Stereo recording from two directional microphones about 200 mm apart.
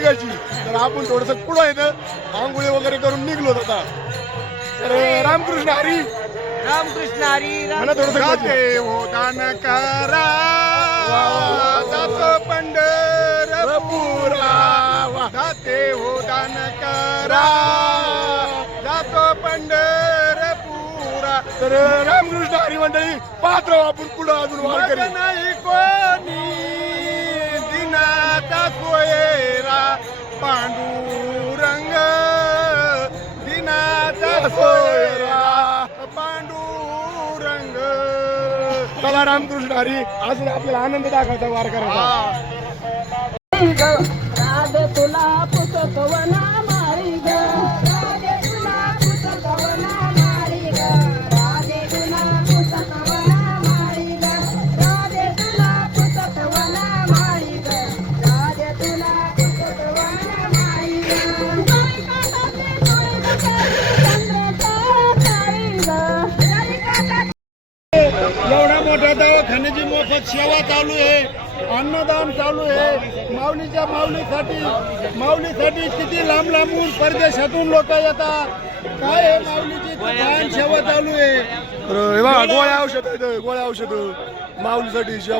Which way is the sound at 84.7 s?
Centre (ahead or behind).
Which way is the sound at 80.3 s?
60° left (ahead or behind).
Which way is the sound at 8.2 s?
15° left (ahead or behind).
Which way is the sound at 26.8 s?
15° left (ahead or behind).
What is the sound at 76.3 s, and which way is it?
Speech, 50° left (ahead or behind).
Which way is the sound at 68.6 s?
55° left (ahead or behind).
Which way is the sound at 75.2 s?
35° left (ahead or behind).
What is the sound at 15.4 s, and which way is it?
Music, 20° left (ahead or behind).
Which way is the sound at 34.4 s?
5° right (ahead or behind).